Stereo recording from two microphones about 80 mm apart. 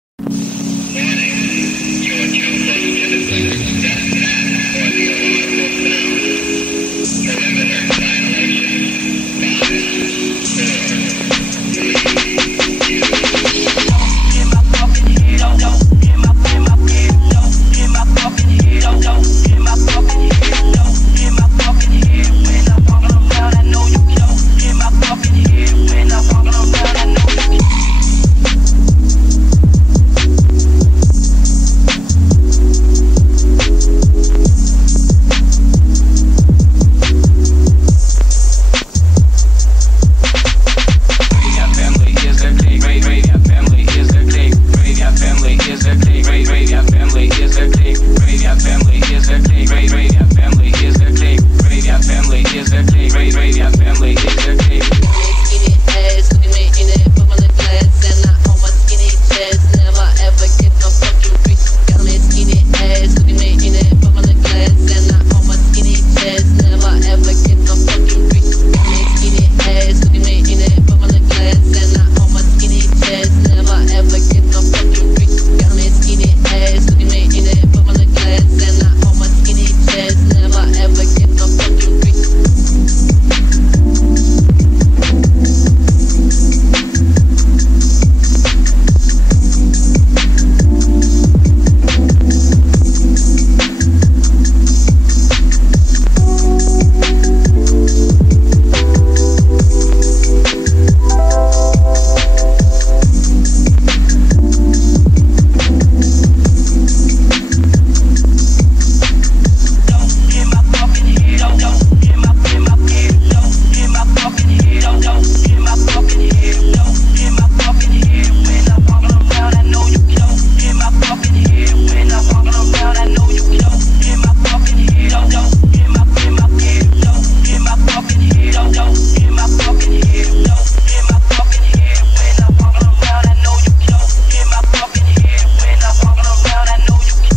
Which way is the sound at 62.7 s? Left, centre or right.
Centre.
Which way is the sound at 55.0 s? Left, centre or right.
Left.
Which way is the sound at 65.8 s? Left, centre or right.
Centre.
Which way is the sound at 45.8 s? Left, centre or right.
Centre.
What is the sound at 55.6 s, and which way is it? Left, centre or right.
Music, centre.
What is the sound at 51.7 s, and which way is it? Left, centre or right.
Music, centre.